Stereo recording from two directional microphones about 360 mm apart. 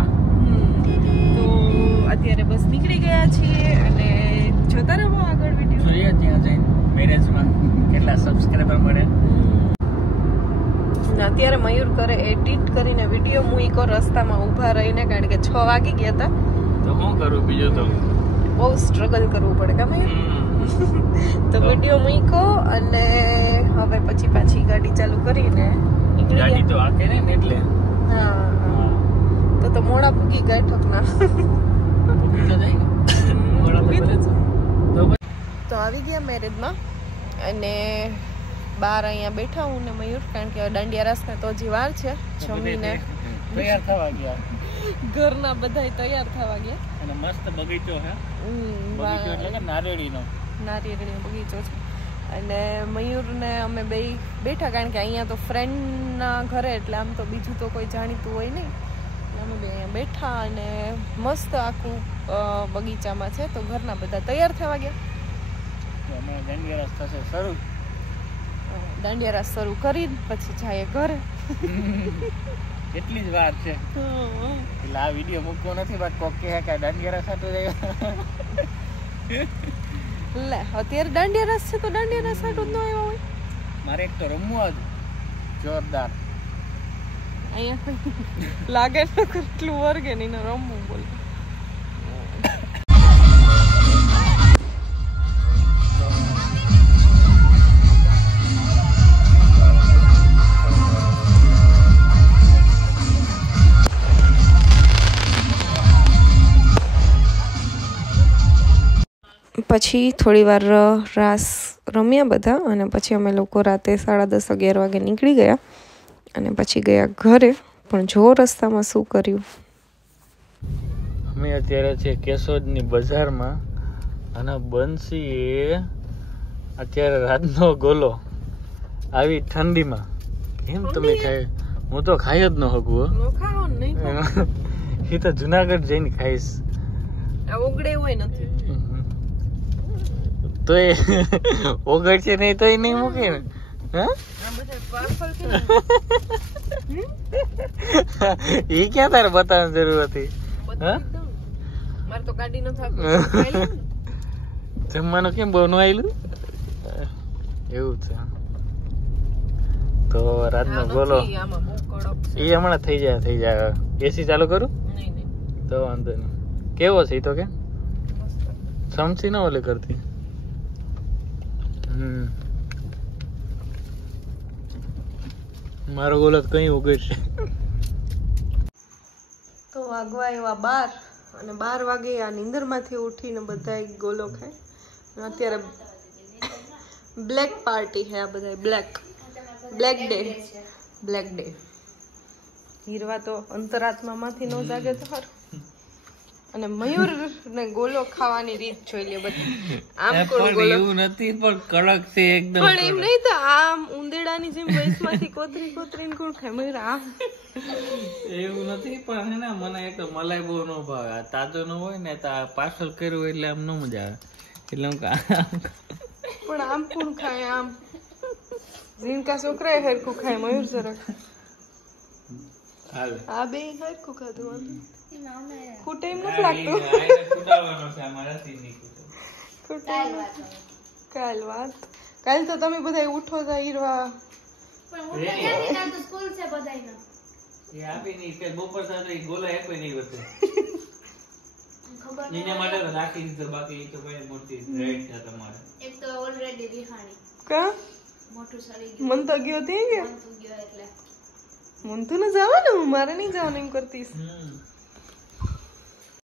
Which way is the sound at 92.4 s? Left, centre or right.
Left.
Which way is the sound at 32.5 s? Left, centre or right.
Centre.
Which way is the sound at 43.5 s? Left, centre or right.
Left.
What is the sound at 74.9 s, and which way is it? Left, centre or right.
Speech, centre.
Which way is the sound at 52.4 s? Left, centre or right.
Centre.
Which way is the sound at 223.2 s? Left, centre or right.
Centre.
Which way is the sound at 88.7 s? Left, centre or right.
Centre.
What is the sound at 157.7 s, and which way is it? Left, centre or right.
Speech, centre.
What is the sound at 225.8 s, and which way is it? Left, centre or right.
A woman's voice, centre.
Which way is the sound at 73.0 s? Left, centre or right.
Left.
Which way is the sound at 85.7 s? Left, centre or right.
Centre.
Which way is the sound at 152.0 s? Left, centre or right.
Centre.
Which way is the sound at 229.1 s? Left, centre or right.
Centre.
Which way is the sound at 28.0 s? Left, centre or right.
Centre.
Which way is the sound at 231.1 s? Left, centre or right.
Centre.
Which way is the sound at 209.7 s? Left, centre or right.
Centre.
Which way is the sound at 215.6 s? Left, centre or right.
Right.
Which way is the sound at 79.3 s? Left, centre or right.
Left.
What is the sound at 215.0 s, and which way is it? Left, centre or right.
A man's voice, right.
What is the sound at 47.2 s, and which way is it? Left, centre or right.
Speech, left.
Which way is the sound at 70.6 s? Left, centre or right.
Centre.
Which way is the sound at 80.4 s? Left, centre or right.
Centre.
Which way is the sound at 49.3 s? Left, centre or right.
Centre.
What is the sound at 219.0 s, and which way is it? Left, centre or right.
A woman's voice, centre.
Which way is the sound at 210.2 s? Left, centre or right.
Right.